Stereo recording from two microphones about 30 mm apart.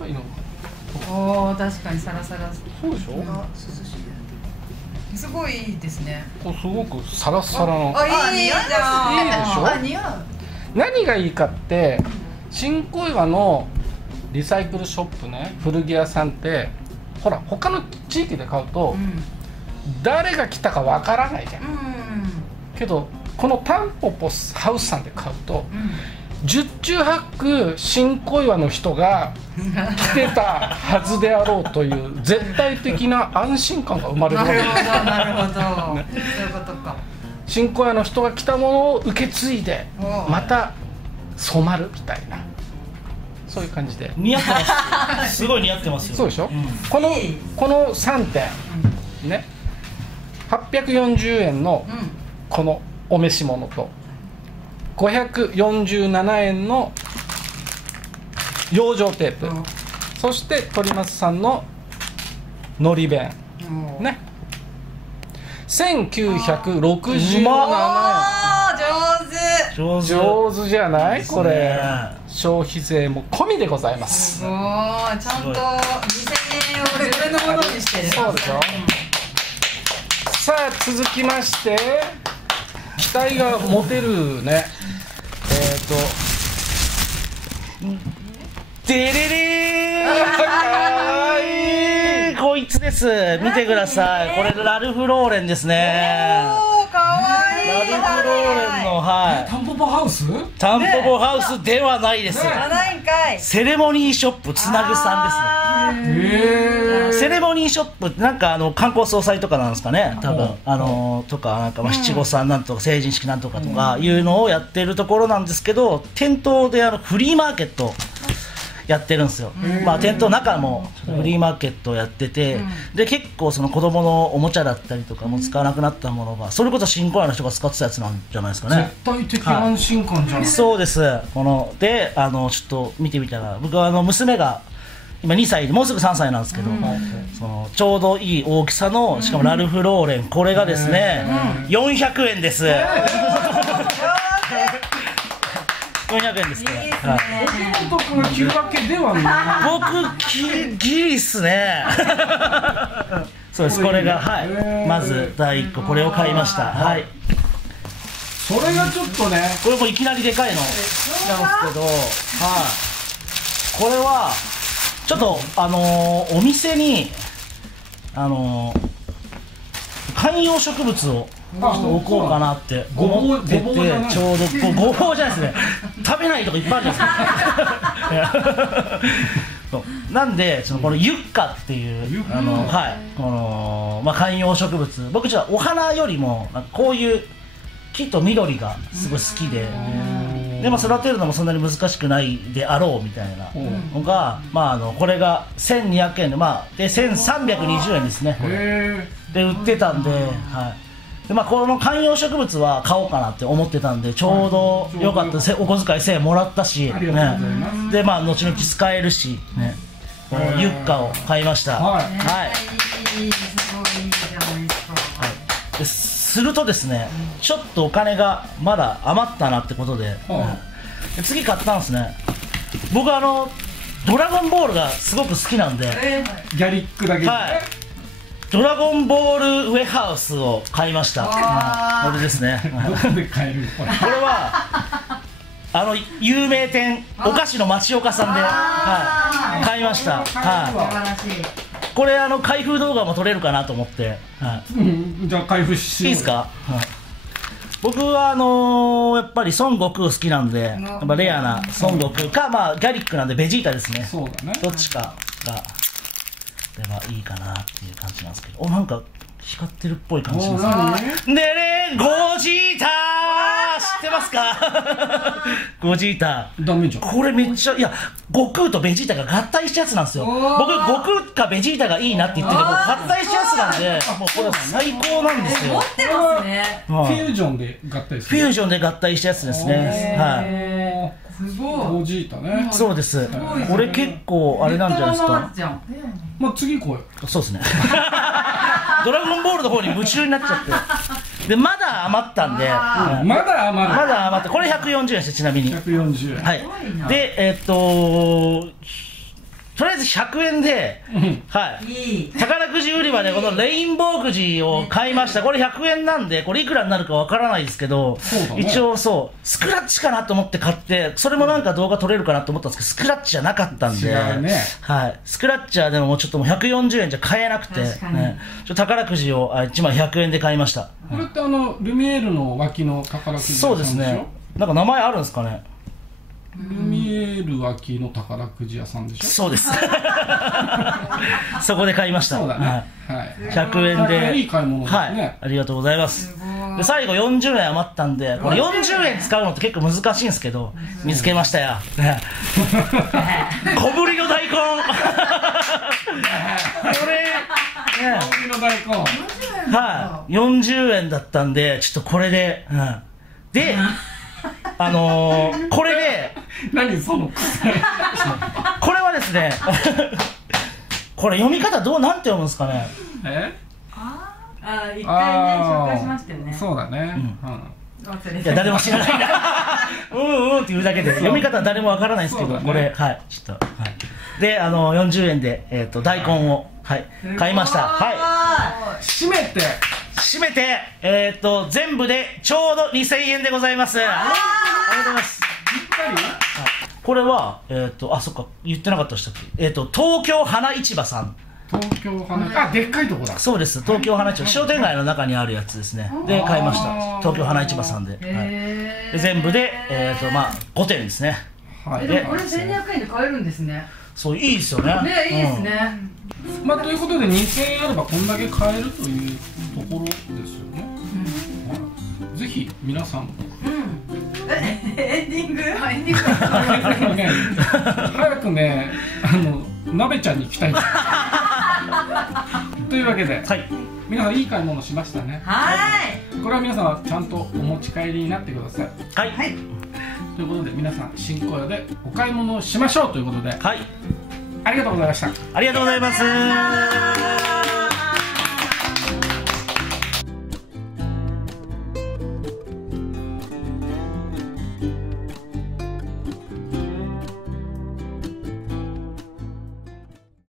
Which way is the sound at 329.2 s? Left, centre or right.
Left.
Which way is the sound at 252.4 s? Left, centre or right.
Left.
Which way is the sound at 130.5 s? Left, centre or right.
Left.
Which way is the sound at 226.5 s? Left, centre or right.
Left.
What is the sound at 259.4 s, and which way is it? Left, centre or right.
Speech, left.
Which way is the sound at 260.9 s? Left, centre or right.
Left.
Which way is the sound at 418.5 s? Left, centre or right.
Left.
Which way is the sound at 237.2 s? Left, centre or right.
Left.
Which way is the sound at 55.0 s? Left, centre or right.
Right.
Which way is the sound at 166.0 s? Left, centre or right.
Left.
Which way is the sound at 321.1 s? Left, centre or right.
Left.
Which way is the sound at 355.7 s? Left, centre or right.
Left.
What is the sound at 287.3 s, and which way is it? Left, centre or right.
Speech, left.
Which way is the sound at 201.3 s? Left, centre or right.
Left.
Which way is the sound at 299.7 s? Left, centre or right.
Left.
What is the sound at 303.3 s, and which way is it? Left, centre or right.
Speech, left.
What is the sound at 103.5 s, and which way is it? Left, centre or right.
Speech, left.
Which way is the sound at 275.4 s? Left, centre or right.
Left.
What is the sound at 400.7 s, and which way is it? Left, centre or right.
Speech, left.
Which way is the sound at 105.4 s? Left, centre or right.
Left.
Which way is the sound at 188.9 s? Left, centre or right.
Left.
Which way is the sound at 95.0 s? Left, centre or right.
Left.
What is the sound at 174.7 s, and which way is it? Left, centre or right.
Speech, left.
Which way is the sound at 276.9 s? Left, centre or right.
Left.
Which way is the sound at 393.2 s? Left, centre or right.
Left.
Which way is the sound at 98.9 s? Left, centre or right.
Left.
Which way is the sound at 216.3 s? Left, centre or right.
Left.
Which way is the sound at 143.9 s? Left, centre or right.
Left.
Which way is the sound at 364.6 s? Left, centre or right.
Left.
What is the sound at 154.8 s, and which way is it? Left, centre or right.
Speech, left.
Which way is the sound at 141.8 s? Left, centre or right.
Left.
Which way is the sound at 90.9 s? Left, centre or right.
Centre.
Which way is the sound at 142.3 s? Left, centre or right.
Left.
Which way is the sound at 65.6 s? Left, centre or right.
Right.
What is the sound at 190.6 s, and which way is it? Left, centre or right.
Speech, left.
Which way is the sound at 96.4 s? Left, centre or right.
Left.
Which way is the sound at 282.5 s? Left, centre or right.
Left.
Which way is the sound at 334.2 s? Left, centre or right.
Left.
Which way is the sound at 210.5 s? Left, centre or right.
Left.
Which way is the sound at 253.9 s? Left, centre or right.
Left.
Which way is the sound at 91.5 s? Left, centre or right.
Centre.